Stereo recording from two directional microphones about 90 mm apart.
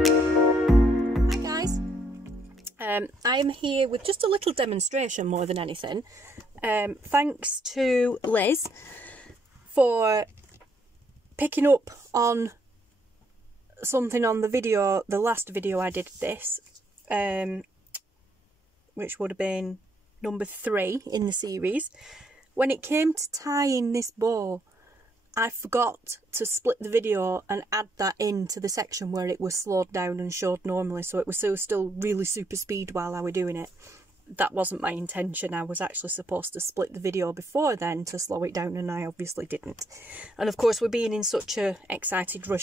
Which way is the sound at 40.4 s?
Centre (ahead or behind).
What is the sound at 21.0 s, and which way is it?
Speech, 45° right (ahead or behind).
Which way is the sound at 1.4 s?
45° right (ahead or behind).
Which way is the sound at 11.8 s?
40° right (ahead or behind).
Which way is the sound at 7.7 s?
Centre (ahead or behind).